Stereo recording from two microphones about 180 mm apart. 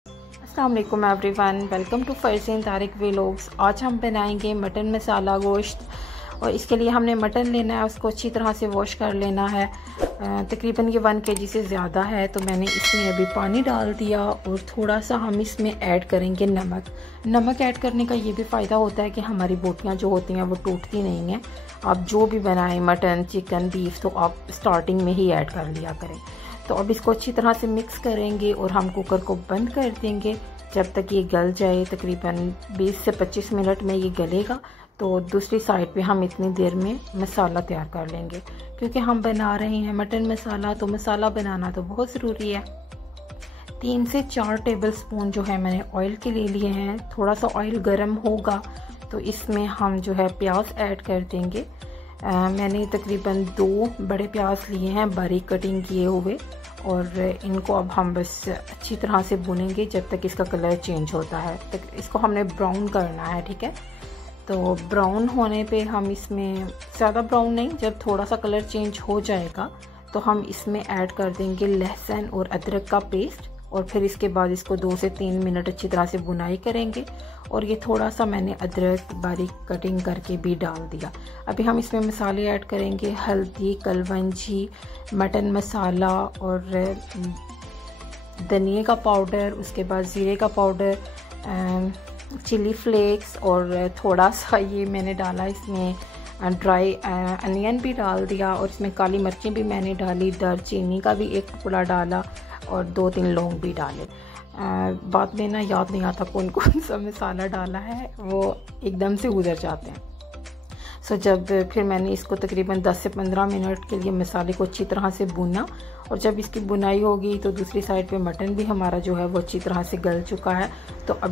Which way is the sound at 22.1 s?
20° left (ahead or behind).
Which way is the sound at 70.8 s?
Centre (ahead or behind).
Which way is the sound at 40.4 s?
Centre (ahead or behind).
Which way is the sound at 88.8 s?
5° left (ahead or behind).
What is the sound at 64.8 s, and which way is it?
A woman's voice, centre (ahead or behind).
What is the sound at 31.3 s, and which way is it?
A woman's voice, 10° left (ahead or behind).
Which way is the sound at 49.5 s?
Centre (ahead or behind).